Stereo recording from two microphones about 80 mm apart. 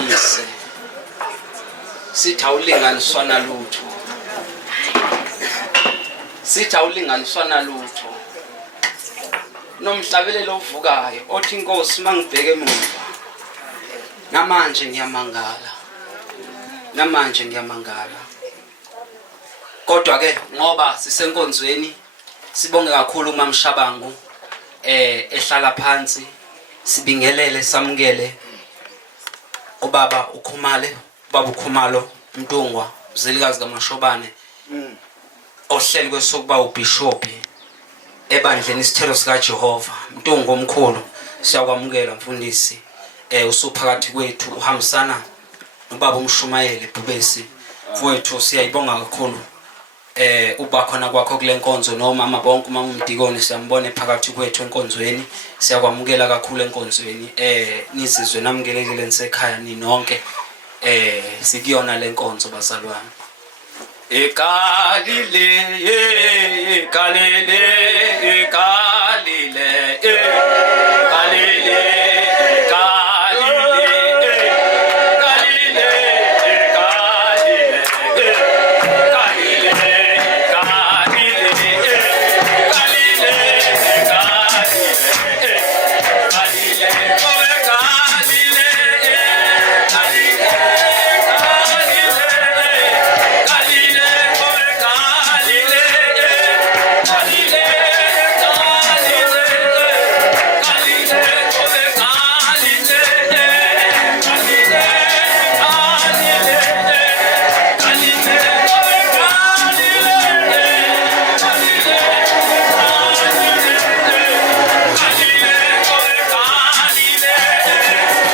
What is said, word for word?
ise sithi awulinganiswa nalutho sithi awulinganiswa nalutho nomhlabelelo ovukayo othi inkosi mangibheke emuva namanje ngiyamangala namanje ngiyamangala kodwa ke ngoba sisenkonzweni sibonge kakhulu uMamshabangu eh ehlala phansi sibingelele samukele ubaba uKhumalo baba uKhumalo Mntungwa uzilikazi kaMashobane ohleli kwesokuba ubishop ebandleni isithelo sika Jehova Mntungwa omkhulu siyakwamukela mfundisi eh usuphakathi kwethu uhambisana ubaba uMshumayeli Bhubesi mfowethu siyayibonga kakhulu eh uba khona kwakho kule nkonzo nomama bonke uma umdikoni siyambone phakathi kwethu enkonzweni siyakwamukela kakhulu enkonzweni eh nizizwe namukelekile nisekhaya ninonke eh sikuyona le nkonzo bazalwane ekalile ekalile ekalile ekalile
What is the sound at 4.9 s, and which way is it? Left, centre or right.
Dishes, left.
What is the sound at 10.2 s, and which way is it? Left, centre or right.
A man's voice, left.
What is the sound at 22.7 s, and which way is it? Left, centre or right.
Speech, left.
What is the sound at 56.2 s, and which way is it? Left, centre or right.
Speech, left.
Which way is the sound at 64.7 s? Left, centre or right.
Left.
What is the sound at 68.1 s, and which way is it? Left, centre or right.
Speech, left.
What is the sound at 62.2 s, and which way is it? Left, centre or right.
Speech, left.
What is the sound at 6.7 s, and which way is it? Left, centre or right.
A man's voice, left.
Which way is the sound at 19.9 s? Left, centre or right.
Left.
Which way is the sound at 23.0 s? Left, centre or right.
Left.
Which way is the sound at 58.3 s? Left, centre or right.
Left.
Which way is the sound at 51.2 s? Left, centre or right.
Left.